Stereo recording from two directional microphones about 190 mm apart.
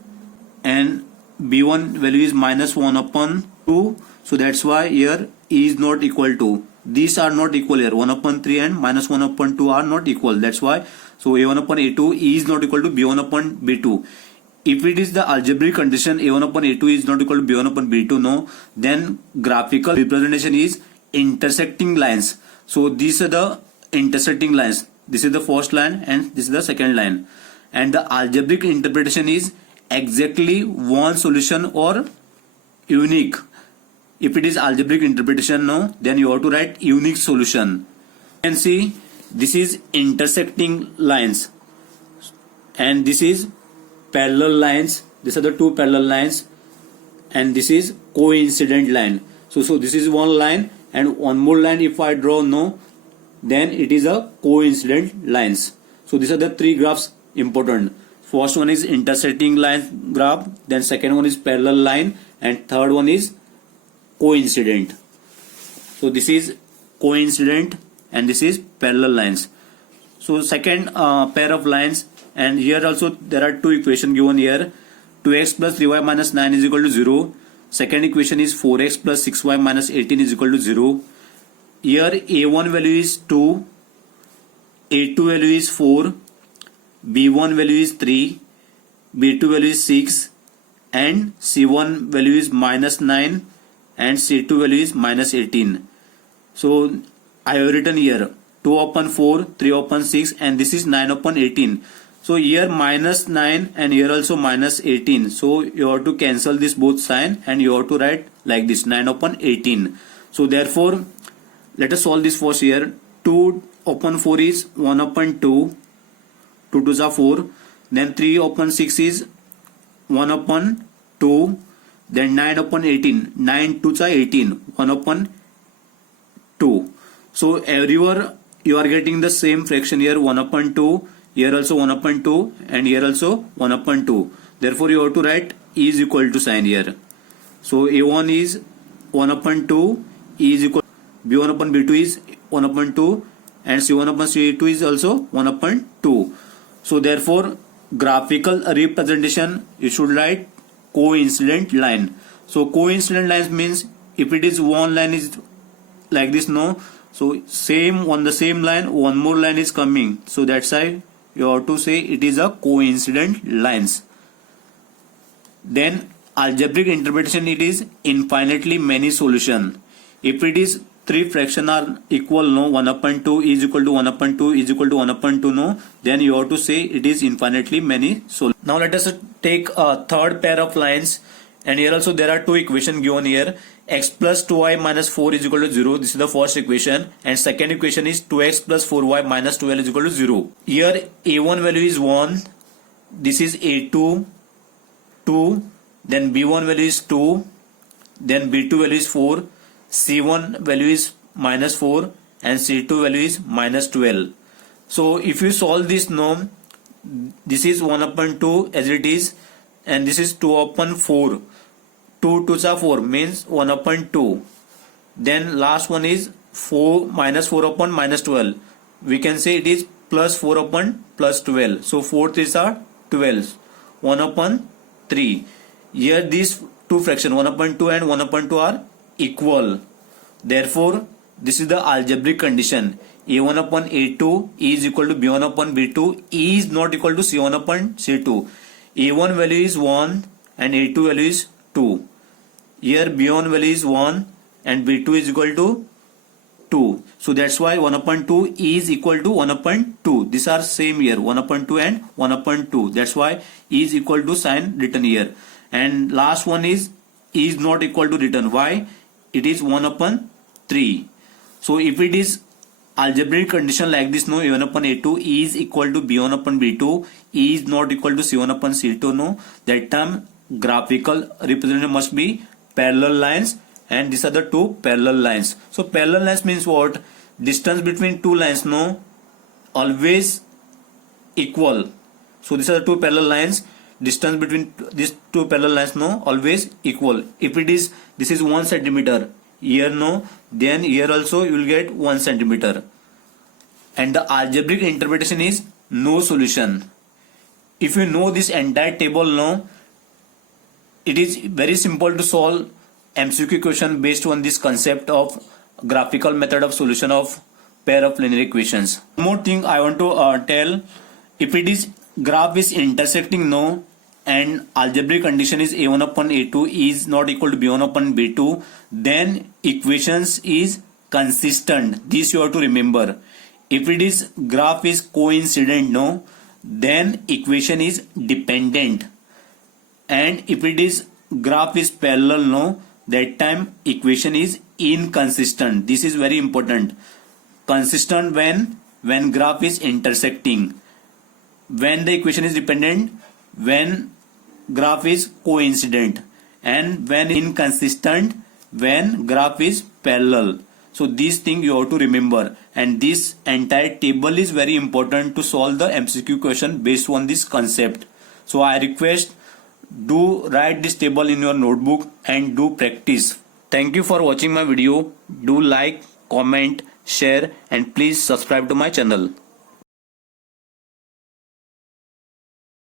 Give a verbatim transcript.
and b one value is minus one upon two, so that's why here e is not equal to, these are not equal here, one upon three and minus one upon two are not equal, that's why, so a one upon a two e is not equal to b one upon b two. If it is the algebraic condition a one upon a two is not equal to b one upon b two, no, then graphical representation is intersecting lines. So these are the intersecting lines, this is the first line and this is the second line, and the algebraic interpretation is exactly one solution or unique. If it is algebraic interpretation, no, then you have to write unique solution. You can see this is intersecting lines and this is parallel lines, these are the two parallel lines, and this is coincident line. So so this is one line and one more line if I draw, no, then it is a coincident lines. So these are the three graphs important. First one is intersecting line graph, then second one is parallel line, and third one is coincident. So this is coincident and this is parallel lines. So second uh, pair of lines, and here also there are two equations given here. two x plus three y minus nine is equal to zero. Second equation is four x plus six y minus eighteen is equal to zero. Here a one value is two, a two value is four, b one value is three, b two value is six, and c one value is minus nine and c two value is minus eighteen. So I have written here two upon four, three upon six, and this is nine upon eighteen. So here minus nine and here also minus eighteen. So you have to cancel this both sign and you have to write like this, nine upon eighteen. So therefore let us solve this first here. two upon four is one upon two, two twos are four, then three upon six is one upon two, then nine upon eighteen, nine twos are eighteen, one upon two. So everywhere you are getting the same fraction here, one upon two, here also one upon two, and here also one upon two. Therefore you have to write e is equal to sign here. So a one is one upon two, e is equal to b one upon b two is one upon two, and c one upon c two is also one upon two. So therefore graphical representation you should write coincident line. So coincident lines means if it is one line is like this, no, so same on the same line one more line is coming, so that's why you have to say it is a coincident lines. Then algebraic interpretation, it is infinitely many solution. If it is three fraction are equal, no, one upon two is equal to one upon two is equal to one upon two, no, then you have to say it is infinitely many solution. Now let us take a third pair of lines, and here also there are two equations given here. X plus two y minus four is equal to zero. This is the first equation, and second equation is two x plus four y minus twelve is equal to zero. Here a one value is one, this is a two, two, then B one value is two, then B two value is four, C one value is minus four, and C two value is minus twelve. So if you solve this norm, this is one upon two as it is, and this is two upon four. two twos are four, means one upon two. Then last one is four minus four upon minus twelve. We can say it is plus four upon plus twelve. So four threes are twelve. one upon three. Here these two fractions one upon two and one upon two are equal. Therefore this is the algebraic condition. A one upon A two is equal to B one upon B two is not equal to C one upon C two. A one value is one and A two value is two. Here B one value is one and B two is equal to two. So that's why one upon two is equal to one upon two. These are same here, one upon two and one upon two. That's why is equal to sign written here. And last one is is not equal to written. Why? It is one upon three. So if it is algebraic condition like this, no, A one upon A two is equal to B one upon B two is not equal to C one upon C two, no, that time graphical representation must be parallel lines, and these are the two parallel lines. So parallel lines means what? Distance between two lines, no, always equal. So these are the two parallel lines. Distance between these two parallel lines, no, always equal. If it is, this is one centimeter here, no, then here also you will get one centimeter. And the algebraic interpretation is no solution. If you know this entire table, no, it is very simple to solve M C Q question based on this concept of graphical method of solution of pair of linear equations. One more thing I want to uh, tell, if it is graph is intersecting, no, and algebraic condition is A one upon A two is not equal to B one upon B two, then equations is consistent. This you have to remember. If it is graph is coincident, no, then equation is dependent. And if it is graph is parallel, no, that time equation is inconsistent. This is very important. Consistent when when graph is intersecting. When the equation is dependent, when graph is coincident, and when inconsistent when graph is parallel. So this thing you have to remember, and this entire table is very important to solve the M C Q question based on this concept. So I request, do write this table in your notebook and do practice. Thank you for watching my video. Do like, comment, share, and please subscribe to my channel.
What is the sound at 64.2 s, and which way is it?
Speech, 30° right (ahead or behind).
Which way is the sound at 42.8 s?
40° right (ahead or behind).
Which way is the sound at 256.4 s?
55° right (ahead or behind).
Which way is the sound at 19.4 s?
60° right (ahead or behind).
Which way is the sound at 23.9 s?
55° right (ahead or behind).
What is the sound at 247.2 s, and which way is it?
Speech, 60° right (ahead or behind).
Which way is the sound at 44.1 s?
25° right (ahead or behind).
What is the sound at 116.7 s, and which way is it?
Speech, 55° right (ahead or behind).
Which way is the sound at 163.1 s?
50° right (ahead or behind).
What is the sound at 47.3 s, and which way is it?
A man's voice, 30° right (ahead or behind).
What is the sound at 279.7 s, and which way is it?
Speech, 55° right (ahead or behind).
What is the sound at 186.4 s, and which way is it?
Speech, 55° right (ahead or behind).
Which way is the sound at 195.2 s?
50° right (ahead or behind).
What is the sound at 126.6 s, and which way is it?
Speech, 55° right (ahead or behind).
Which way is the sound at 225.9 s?
55° right (ahead or behind).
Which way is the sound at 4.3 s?
60° right (ahead or behind).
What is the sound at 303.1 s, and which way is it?
Speech, 50° right (ahead or behind).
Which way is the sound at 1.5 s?
60° right (ahead or behind).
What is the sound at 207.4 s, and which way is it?
Speech, 60° right (ahead or behind).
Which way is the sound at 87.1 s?
45° right (ahead or behind).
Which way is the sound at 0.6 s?
60° right (ahead or behind).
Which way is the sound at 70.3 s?
50° right (ahead or behind).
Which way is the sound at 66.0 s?
40° right (ahead or behind).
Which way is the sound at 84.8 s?
45° right (ahead or behind).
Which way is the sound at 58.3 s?
45° right (ahead or behind).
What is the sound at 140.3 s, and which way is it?
Speech, 55° right (ahead or behind).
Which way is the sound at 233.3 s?
55° right (ahead or behind).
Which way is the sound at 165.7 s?
45° right (ahead or behind).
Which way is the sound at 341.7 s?
45° right (ahead or behind).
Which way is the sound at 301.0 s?
45° right (ahead or behind).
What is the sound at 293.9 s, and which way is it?
Speech, 60° right (ahead or behind).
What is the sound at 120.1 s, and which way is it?
Speech, 55° right (ahead or behind).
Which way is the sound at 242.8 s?
55° right (ahead or behind).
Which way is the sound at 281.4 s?
55° right (ahead or behind).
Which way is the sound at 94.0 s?
45° right (ahead or behind).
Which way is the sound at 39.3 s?
45° right (ahead or behind).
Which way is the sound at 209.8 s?
60° right (ahead or behind).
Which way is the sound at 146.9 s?
45° right (ahead or behind).